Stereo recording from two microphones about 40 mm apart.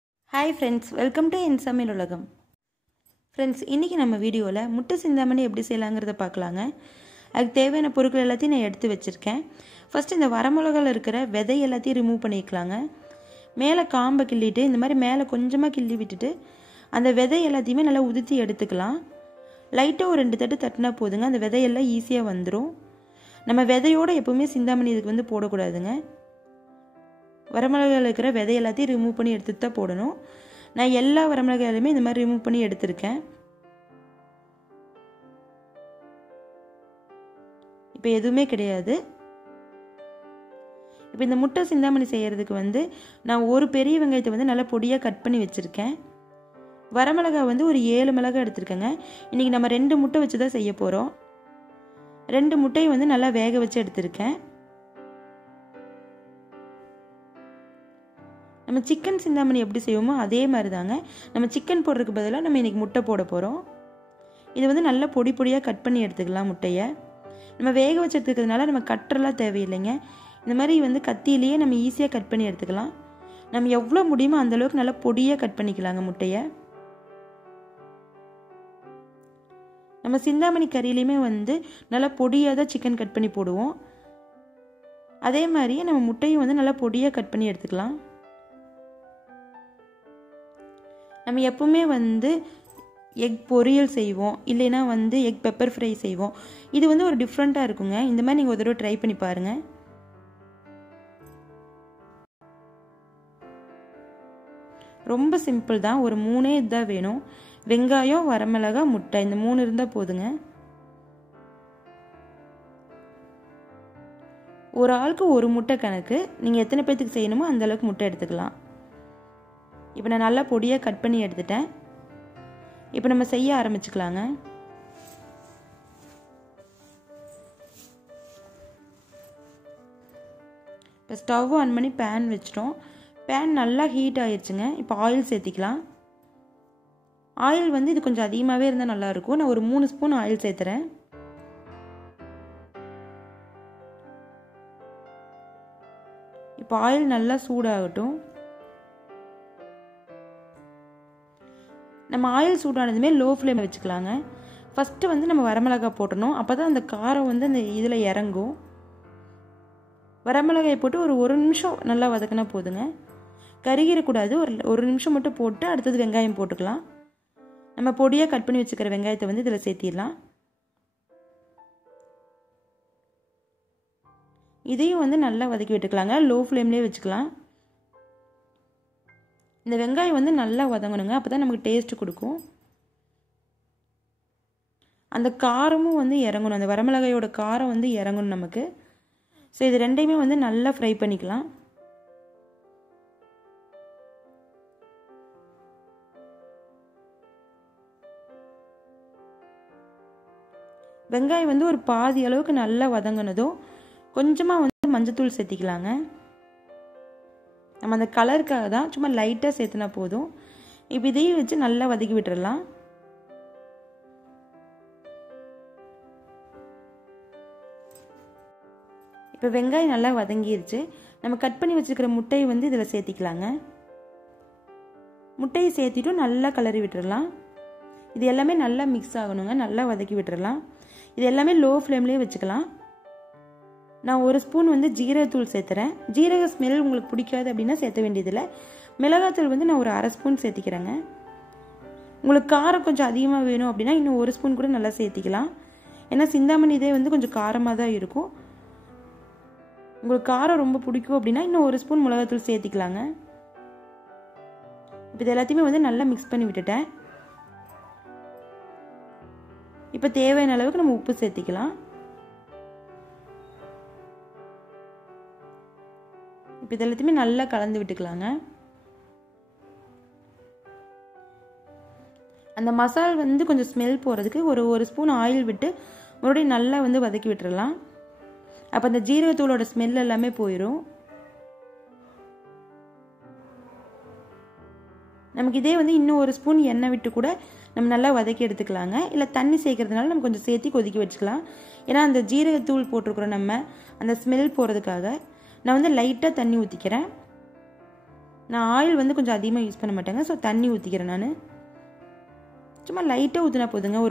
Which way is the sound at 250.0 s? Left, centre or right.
Left.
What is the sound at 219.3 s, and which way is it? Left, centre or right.
Speech, left.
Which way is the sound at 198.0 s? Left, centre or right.
Centre.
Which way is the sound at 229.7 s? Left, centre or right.
Left.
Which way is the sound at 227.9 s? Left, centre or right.
Left.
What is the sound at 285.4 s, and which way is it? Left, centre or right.
A woman's voice, left.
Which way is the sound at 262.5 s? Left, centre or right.
Centre.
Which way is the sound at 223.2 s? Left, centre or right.
Left.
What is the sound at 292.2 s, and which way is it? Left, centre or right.
Speech, centre.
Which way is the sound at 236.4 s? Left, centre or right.
Left.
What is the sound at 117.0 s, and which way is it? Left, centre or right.
Speech, left.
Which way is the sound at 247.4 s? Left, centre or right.
Left.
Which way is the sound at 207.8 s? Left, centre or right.
Left.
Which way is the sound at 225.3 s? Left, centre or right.
Left.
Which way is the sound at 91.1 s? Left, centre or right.
Left.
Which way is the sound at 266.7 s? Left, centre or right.
Left.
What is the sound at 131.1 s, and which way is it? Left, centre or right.
A woman's voice, centre.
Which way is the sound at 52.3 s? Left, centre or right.
Left.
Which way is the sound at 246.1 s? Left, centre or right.
Left.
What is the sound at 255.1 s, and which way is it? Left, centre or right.
Speech, left.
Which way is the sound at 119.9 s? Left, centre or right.
Left.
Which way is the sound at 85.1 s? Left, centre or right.
Left.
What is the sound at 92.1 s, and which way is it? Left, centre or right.
Speech, centre.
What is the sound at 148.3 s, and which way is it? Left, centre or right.
Music, centre.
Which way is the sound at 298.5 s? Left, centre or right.
Left.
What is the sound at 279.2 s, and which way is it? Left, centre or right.
A woman's voice, left.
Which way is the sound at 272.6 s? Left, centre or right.
Left.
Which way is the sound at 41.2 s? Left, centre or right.
Left.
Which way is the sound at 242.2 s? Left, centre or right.
Left.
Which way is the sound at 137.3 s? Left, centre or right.
Left.